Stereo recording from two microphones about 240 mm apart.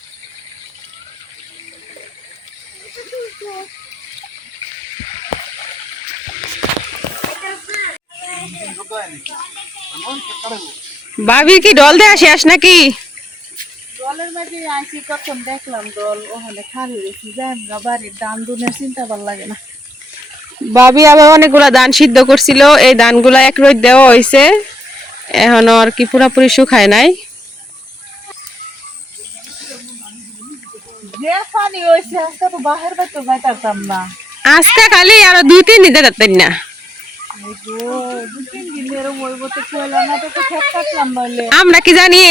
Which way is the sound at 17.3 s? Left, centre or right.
Centre.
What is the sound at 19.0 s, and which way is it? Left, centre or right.
Speech, centre.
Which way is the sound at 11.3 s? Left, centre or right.
Centre.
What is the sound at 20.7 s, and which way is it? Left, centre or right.
Speech, centre.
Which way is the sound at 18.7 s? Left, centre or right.
Right.